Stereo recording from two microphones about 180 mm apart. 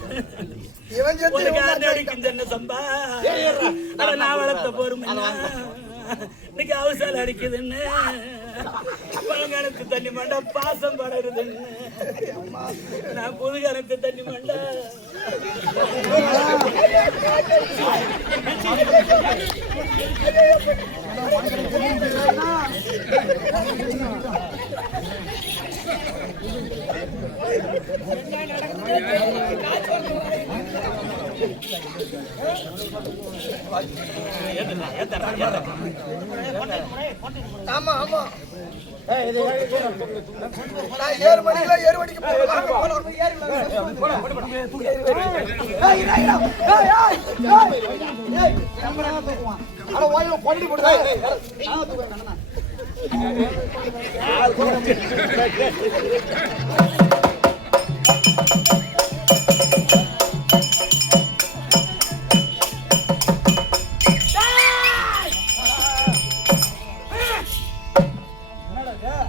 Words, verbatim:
நான் வளர்த்த போரும் இன்னைக்கு அவசரம் அடிக்குதுன்னு பழங்காலத்து தண்ணி மண்டா பாசம் படருதுன்னு நான் புதுகாலத்து தண்ணி மண்டா ஆமா ஆமா ஏழு மணிக்கு ஏழு மணிக்கு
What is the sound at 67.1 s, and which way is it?
Music, 15° right (ahead or behind).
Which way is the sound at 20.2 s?
50° left (ahead or behind).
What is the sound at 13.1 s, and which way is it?
A man's voice, 10° right (ahead or behind).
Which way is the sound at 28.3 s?
40° left (ahead or behind).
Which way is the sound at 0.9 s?
20° right (ahead or behind).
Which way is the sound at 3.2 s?
35° right (ahead or behind).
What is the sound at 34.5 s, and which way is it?
Speech, centre (ahead or behind).